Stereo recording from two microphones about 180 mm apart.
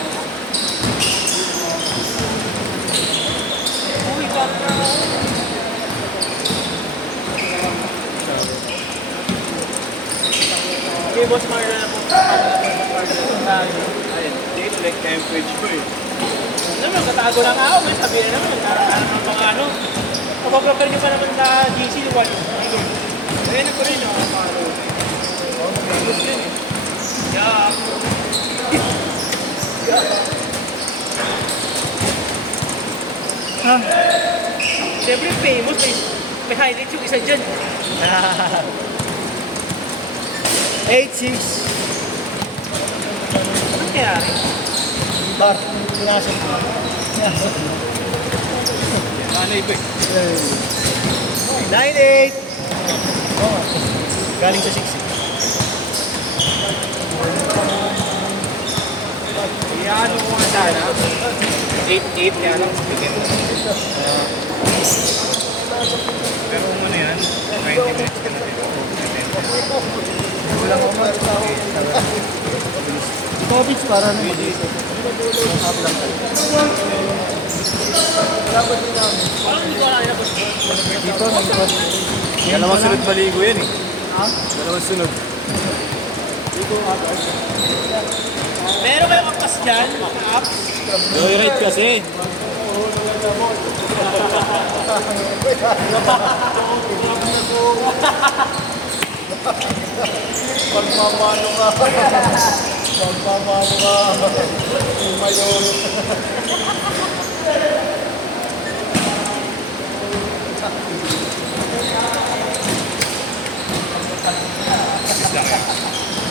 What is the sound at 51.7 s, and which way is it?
Speech, 50° left (ahead or behind).